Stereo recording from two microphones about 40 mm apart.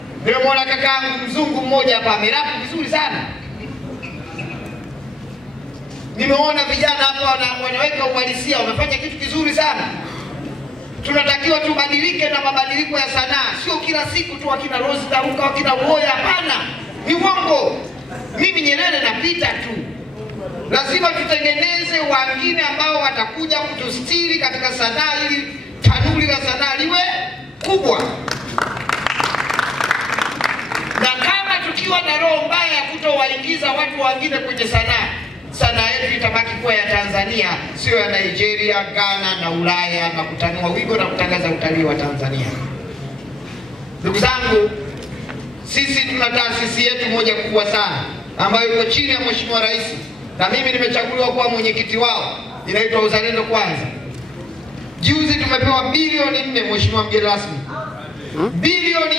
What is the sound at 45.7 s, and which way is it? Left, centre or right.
A man's voice, left.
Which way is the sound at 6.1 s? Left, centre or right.
Left.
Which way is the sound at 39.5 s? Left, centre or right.
Left.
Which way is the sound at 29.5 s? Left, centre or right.
Centre.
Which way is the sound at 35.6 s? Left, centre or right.
Centre.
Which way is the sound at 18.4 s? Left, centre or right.
Left.